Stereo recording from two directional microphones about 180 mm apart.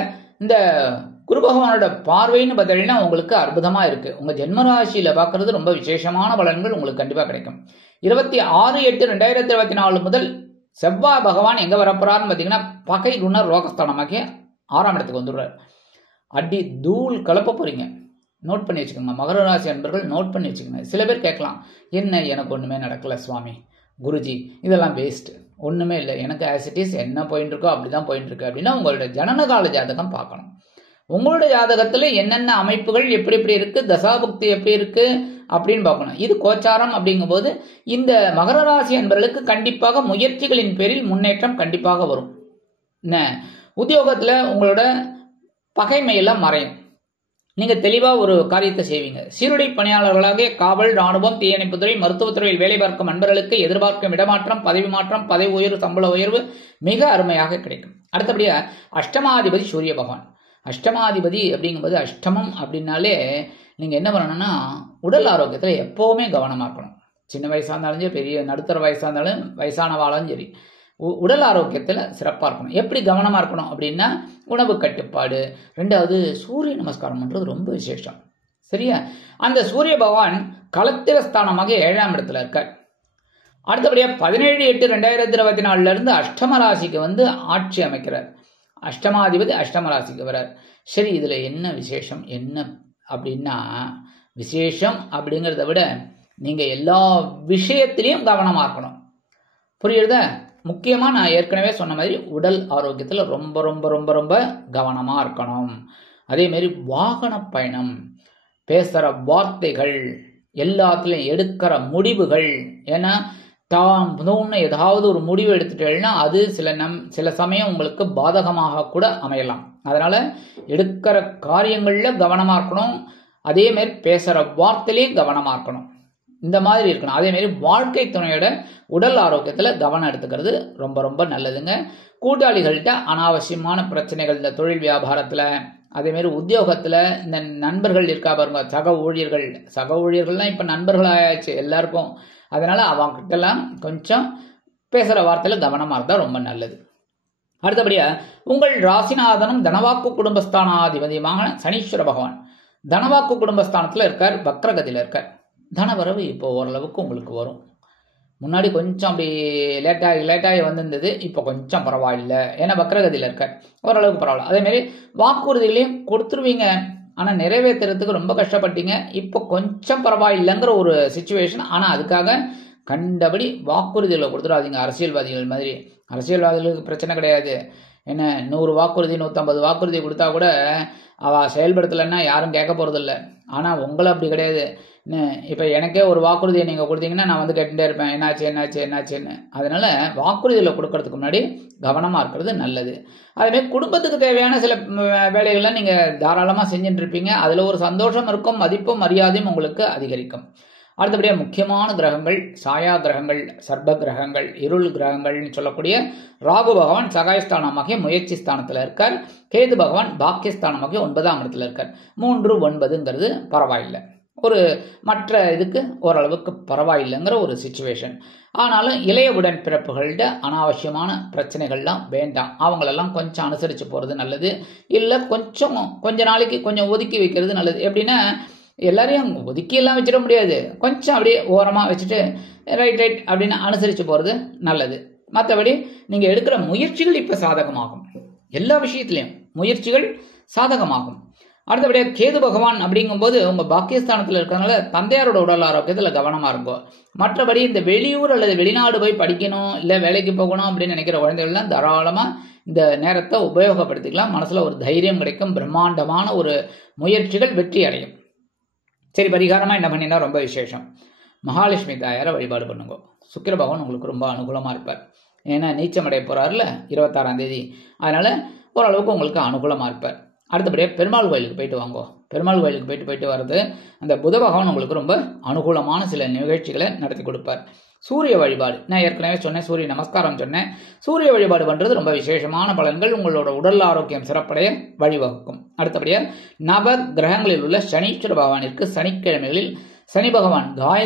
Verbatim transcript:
இந்த குரு பகவானோட பார்வைன்னு பார்த்தீங்கன்னா உங்களுக்கு அற்புதமா இருக்கு. உங்க ஜென்மராசியில பார்க்கறது ரொம்ப விசேஷமான பலன்கள் உங்களுக்கு கண்டிப்பா கிடைக்கும். இருபத்தி ஆறு எட்டு ரெண்டாயிரத்தி இருபத்தி நாலு முதல் செவ்வாய் பகவான் எங்க வரப்போறாருன்னு பார்த்தீங்கன்னா பகை ருண ரோகஸ்தானமாக ஆறாம் இடத்துக்கு வந்துடுறாரு. அடி தூள் கலப்ப போறீங்க. நோட் பண்ணி வச்சுக்கோங்க. மகர ராசி அன்பர்கள் நோட் பண்ணி வச்சுக்கோங்க. சில பேர் கேட்கலாம், என்ன எனக்கு ஒண்ணுமே நடக்கல சுவாமி, குருஜி இதெல்லாம் வேஸ்ட், ஒண்ணுமே இல்லை, எனக்கு ஆஸ் இட் இஸ் என்ன போயிட்டு இருக்கோ அப்படிதான் போயிட்டு இருக்கு அப்படின்னா உங்களோட ஜனனகால ஜாதகம் பார்க்கணும். உங்களோட ஜாதகத்துல என்னென்ன அமைப்புகள் எப்படி எப்படி இருக்கு, தசாபுக்தி எப்படி இருக்கு அப்படின்னு பார்க்கணும். இது கோச்சாரம் அப்படிங்கும் போது இந்த மகர ராசி அன்பர்களுக்கு கண்டிப்பாக முயற்சிகளின் பேரில் முன்னேற்றம் கண்டிப்பாக வரும். என்ன உத்தியோகத்துல உங்களோட பகைமையெல்லாம் மறையும். நீங்க தெளிவா ஒரு காரியத்தை செய்வீங்க. சீருடை பணியாளர்களாக காவல், ராணுவம், தீயணைப்புத்துறை, மருத்துவத்துறையில் வேலை பார்க்கும் அன்பர்களுக்கு எதிர்பார்க்கும் இடமாற்றம், பதவி மாற்றம், பதவி உயர்வு, சம்பள உயர்வு மிக அருமையாக கிடைக்கும். அடுத்தபடியா அஷ்டமாதிபதி சூரிய பகவான். அஷ்டமாதிபதி அப்படிங்கும்போது அஷ்டமம் அப்படின்னாலே நீங்க என்ன பண்ணணும்னா உடல் ஆரோக்கியத்துல எப்பவுமே கவனமா இருக்கணும். சின்ன வயசா இருந்தாலும் சரி, பெரிய நடுத்தர வயசா இருந்தாலும் வயசானவாளும் சரி, உடல் ஆரோக்கியத்தில் சிறப்பாக இருக்கணும். எப்படி கவனமாக இருக்கணும் அப்படின்னா உணவு கட்டுப்பாடு. ரெண்டாவது சூரிய நமஸ்காரம் பண்ணுறது ரொம்ப விசேஷம். சரியா? அந்த சூரிய பகவான் களத்திரஸ்தானமாக ஏழாம் இடத்துல இருக்கார். அடுத்தபடியாக பதினேழு எட்டு ரெண்டாயிரத்தி இருபத்தி நாலுல இருந்து அஷ்டம ராசிக்கு வந்து ஆட்சி அமைக்கிறார். அஷ்டமாதிபதி அஷ்டம ராசிக்கு வர்றார். சரி, இதுல என்ன விசேஷம் என்ன அப்படின்னா, விசேஷம் அப்படிங்கிறத விட நீங்க எல்லா விஷயத்திலையும் கவனமா இருக்கணும். புரியுறதா? முக்கியமா நான் ஏற்கனவே சொன்ன மாதிரி உடல் ஆரோக்கியத்துல ரொம்ப ரொம்ப ரொம்ப ரொம்ப கவனமா இருக்கணும். அதே மாதிரி வாகன பயணம், பேசுற வார்த்தைகள், எல்லாத்துலயும் எடுக்கிற முடிவுகள். ஏன்னா தாம் ஏதாவது ஒரு முடிவு எடுத்துட்டேன்னா அது சில நம் சில சமயம் உங்களுக்கு பாதகமாக கூட அமையலாம். அதனால எடுக்கிற காரியங்கள்ல கவனமா இருக்கணும். அதே மாதிரி பேசுற வார்த்தையிலையும் கவனமா இருக்கணும். இந்த மாதிரி இருக்கணும். அதே மாதிரி வாழ்க்கை துணையோட உடல் ஆரோக்கியத்துல கவனம் எடுத்துக்கிறது ரொம்ப ரொம்ப நல்லதுங்க. கூட்டாளிகள்கிட்ட அனாவசியமான பிரச்சனைகள், இந்த தொழில் வியாபாரத்துல, அதே மாதிரி உத்தியோகத்துல இந்த நண்பர்கள் இருக்கா பாருங்க, சக ஊழியர்கள். சக ஊழியர்கள்லாம் இப்ப நண்பர்கள் ஆயாச்சு எல்லாருக்கும். அதனால அவங்க கிட்ட எல்லாம் கொஞ்சம் பேசுற வார்த்தையில கவனமா இருந்தா ரொம்ப நல்லது. அடுத்தபடியா உங்கள் ராசிநாதனும் தனவாக்கு குடும்பஸ்தானாதிபதியுமான சனீஸ்வர பகவான் தனவாக்கு குடும்பஸ்தானத்துல இருக்கார், வக்ரகதியில இருக்கார். தனவரவு இப்போ ஓரளவுக்கு உங்களுக்கு வரும். முன்னாடி கொஞ்சம் அப்படி லேட்டாகி லேட்டாகி வந்திருந்தது, இப்போ கொஞ்சம் பரவாயில்ல. ஏன்னா வக்ரகதியில் இருக்கார், ஓரளவுக்கு பரவாயில்ல. அதே மாதிரி வாக்குறுதிகளையும் கொடுத்துருவீங்க, ஆனால் நிறைவேற்றுறதுக்கு ரொம்ப கஷ்டப்பட்டீங்க. இப்போ கொஞ்சம் பரவாயில்லைங்கிற ஒரு சிச்சுவேஷன். ஆனால் அதுக்காக கண்டபடி வாக்குறுதிகளை கொடுத்துடாதீங்க. அரசியல்வாதிகள் மாதிரி. அரசியல்வாதிகளுக்கு பிரச்சனை கிடையாது. என்ன நூறு வாக்குறுதி நூற்றம்பது வாக்குறுதி கொடுத்தா கூட அவ செயல்படுத்தலைன்னா யாரும் கேட்க போறதில்லை. ஆனால் உங்களை அப்படி கிடையாது. இப்போ எனக்கே ஒரு வாக்குறுதியை நீங்கள் கொடுத்தீங்கன்னா நான் வந்து கேட்டுட்டே இருப்பேன், என்னாச்சு என்னாச்சு என்னாச்சுன்னு. அதனால வாக்குறுதியில் கொடுக்கறதுக்கு முன்னாடி கவனமாக இருக்கிறது நல்லது. அதேமாதிரி குடும்பத்துக்கு தேவையான சில வேலைகள்லாம் நீங்கள் தாராளமாக செஞ்சுட்டு இருப்பீங்க. அதில் ஒரு சந்தோஷம் இருக்கும், மதிப்பும் மரியாதையும் உங்களுக்கு அதிகரிக்கும். அடுத்தபடியாக முக்கியமான கிரகங்கள், சாயா கிரகங்கள், சர்ப கிரகங்கள், இருள் கிரகங்கள்னு சொல்லக்கூடிய ராகு பகவான் சகாயஸ்தானமாகிய முயற்சி ஸ்தானத்தில் இருக்கார். கேது பகவான் பாக்கியஸ்தானமாகிய ஒன்பதாம் இடத்துல இருக்கார். மூன்று ஒன்பதுங்கிறது பரவாயில்லை, ஒரு மற்ற இதுக்கு ஓரளவுக்கு பரவாயில்லைங்கிற ஒரு சிச்சுவேஷன். ஆனாலும் இளைய உடன் பிறப்புகள்கிட்ட அனாவசியமான பிரச்சனைகள்லாம் வேண்டாம். அவங்களெல்லாம் கொஞ்சம் அனுசரித்து போகிறது நல்லது. இல்லை கொஞ்சம் கொஞ்ச நாளைக்கு கொஞ்சம் ஒதுக்கி வைக்கிறது நல்லது. எப்படின்னா எல்லாரையும் ஒதுக்கி எல்லாம் வச்சிட முடியாது, கொஞ்சம் அப்படியே ஓரமாக வச்சுட்டு ரைட் ரைட் அப்படின்னு அனுசரித்து போகிறது நல்லது. மற்றபடி நீங்கள் எடுக்கிற முயற்சிகள் இப்போ சாதகமாகும். எல்லா விஷயத்துலையும் முயற்சிகள் சாதகமாகும். அடுத்தபடியாக கேது பகவான் அப்படிங்கும்போது உங்கள் பாக்கியஸ்தானத்தில் இருக்கிறதுனால தந்தையாரோட உடல் ஆரோக்கியத்தில் கவனமாக இருக்கும். மற்றபடி இந்த வெளியூர் அல்லது வெளிநாடு போய் படிக்கணும், இல்லை வேலைக்கு போகணும் அப்படின்னு நினைக்கிற குழந்தைகள்லாம் தாராளமாக இந்த நேரத்தை உபயோகப்படுத்திக்கலாம். மனசில் ஒரு தைரியம் கிடைக்கும், பிரம்மாண்டமான ஒரு முயற்சிகள் வெற்றி அடையும். சரி, பரிகாரமாக என்ன பண்ணினா ரொம்ப விசேஷம். மகாலட்சுமி தாயாரை வழிபாடு பண்ணுங்க. சுக்கிர பகவான் உங்களுக்கு ரொம்ப அனுகூலமாக இருப்பார். ஏன்னா நீச்சம் அடைய போகிறார்ல இருபத்தாறாம் தேதி, அதனால ஓரளவுக்கு உங்களுக்கு அனுகூலமாக இருப்பார். அடுத்தபடியாக பெருமாள் கோயிலுக்கு போயிட்டு வாங்கோ. பெருமாள் கோயிலுக்கு போயிட்டு போயிட்டு வர்றது அந்த புத பகவான் உங்களுக்கு ரொம்ப அனுகூலமான சில நிகழ்ச்சிகளை நடத்தி கொடுப்பார். சூரிய வழிபாடு நான் ஏற்கனவே சொன்னேன், சூரிய நமஸ்காரம் சொன்னேன். சூரிய வழிபாடு பண்ணுறது ரொம்ப விசேஷமான பலன்கள், உங்களோட உடல் ஆரோக்கியம் சிறப்படைய வழிவகுக்கும். அடுத்தபடியாக நவ கிரகங்களில் உள்ள சனீஸ்வர பகவானிற்கு சனிக்கிழமைகளில் சனி பகவான் காய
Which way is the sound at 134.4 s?
25° left (ahead or behind).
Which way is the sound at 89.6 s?
25° left (ahead or behind).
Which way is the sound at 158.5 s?
25° left (ahead or behind).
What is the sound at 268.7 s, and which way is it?
Speech, 25° left (ahead or behind).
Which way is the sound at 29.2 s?
25° left (ahead or behind).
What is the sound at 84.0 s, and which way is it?
Speech, 25° left (ahead or behind).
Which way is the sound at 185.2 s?
25° left (ahead or behind).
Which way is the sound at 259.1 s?
30° left (ahead or behind).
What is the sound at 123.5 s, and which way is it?
Speech, 25° left (ahead or behind).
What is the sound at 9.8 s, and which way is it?
Speech, 30° left (ahead or behind).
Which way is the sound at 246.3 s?
25° left (ahead or behind).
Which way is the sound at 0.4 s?
20° left (ahead or behind).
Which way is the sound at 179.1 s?
25° left (ahead or behind).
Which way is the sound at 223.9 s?
30° left (ahead or behind).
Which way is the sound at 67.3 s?
25° left (ahead or behind).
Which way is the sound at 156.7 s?
30° left (ahead or behind).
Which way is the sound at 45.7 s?
25° left (ahead or behind).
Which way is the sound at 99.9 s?
25° left (ahead or behind).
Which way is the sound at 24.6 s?
25° left (ahead or behind).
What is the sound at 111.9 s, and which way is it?
Speech, 25° left (ahead or behind).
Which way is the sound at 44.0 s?
25° left (ahead or behind).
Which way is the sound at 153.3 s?
25° left (ahead or behind).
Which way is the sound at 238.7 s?
30° left (ahead or behind).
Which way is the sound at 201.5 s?
25° left (ahead or behind).